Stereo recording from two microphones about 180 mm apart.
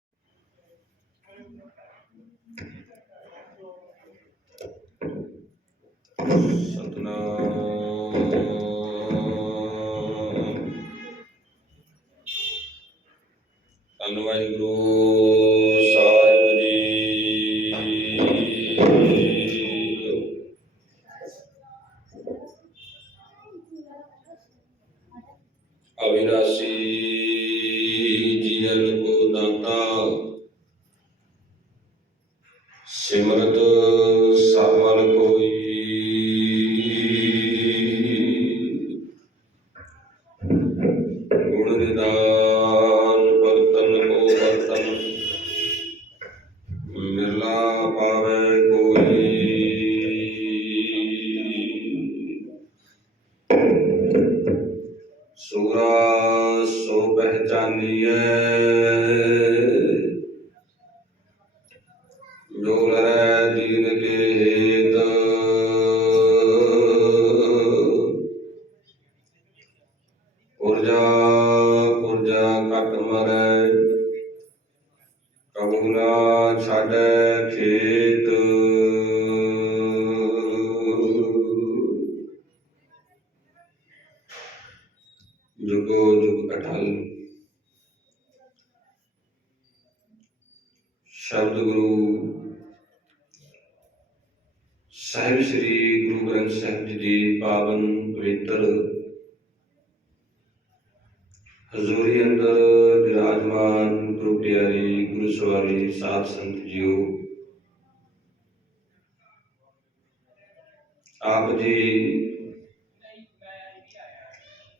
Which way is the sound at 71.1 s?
40° right (ahead or behind).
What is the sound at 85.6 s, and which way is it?
Mantra, 40° right (ahead or behind).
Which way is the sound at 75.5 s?
40° right (ahead or behind).